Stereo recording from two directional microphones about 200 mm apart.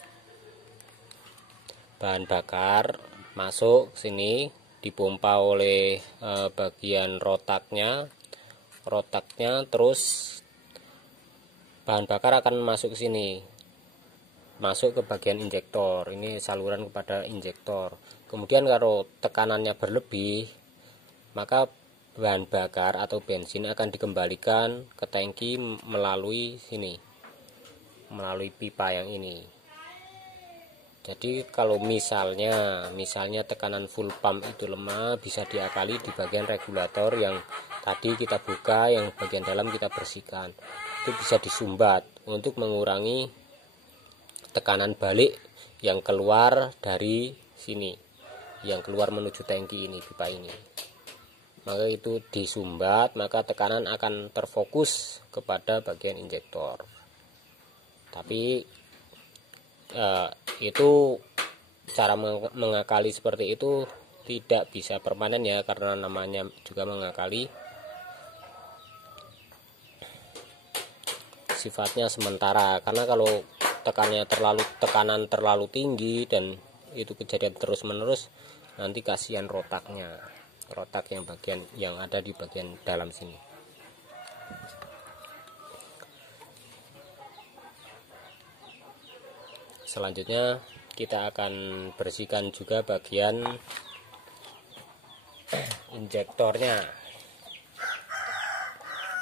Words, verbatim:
bahan bakar masuk sini, dipompa oleh e, bagian rotaknya rotaknya terus bahan bakar akan masuk ke sini, masuk ke bagian injektor. Ini saluran kepada injektor. Kemudian kalau tekanannya berlebih, maka bahan bakar atau bensin akan dikembalikan ke tangki melalui sini, melalui pipa yang ini. Jadi kalau misalnya misalnya tekanan full pump itu lemah, bisa diakali di bagian regulator yang tadi kita buka, yang bagian dalam kita bersihkan. Itu bisa disumbat untuk mengurangi tekanan balik yang keluar dari sini, yang keluar menuju tangki ini, pipa ini. Maka itu disumbat, maka tekanan akan terfokus kepada bagian injektor. Tapi eh, itu cara mengakali seperti itu tidak bisa permanen ya, karena namanya juga mengakali, sifatnya sementara. Karena kalau tekanannya terlalu tekanan terlalu tinggi dan itu kejadian terus menerus, nanti kasihan rotaknya, rotak yang bagian yang ada di bagian dalam sini. Selanjutnya kita akan bersihkan juga bagian injektornya.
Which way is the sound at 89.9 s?
20° right (ahead or behind).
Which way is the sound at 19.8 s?
20° right (ahead or behind).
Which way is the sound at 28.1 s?
15° right (ahead or behind).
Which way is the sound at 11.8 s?
25° right (ahead or behind).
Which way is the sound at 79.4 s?
15° right (ahead or behind).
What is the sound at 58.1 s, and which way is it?
Speech, 20° right (ahead or behind).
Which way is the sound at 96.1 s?
35° right (ahead or behind).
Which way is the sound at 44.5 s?
25° right (ahead or behind).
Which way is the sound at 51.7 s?
20° right (ahead or behind).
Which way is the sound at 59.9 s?
25° right (ahead or behind).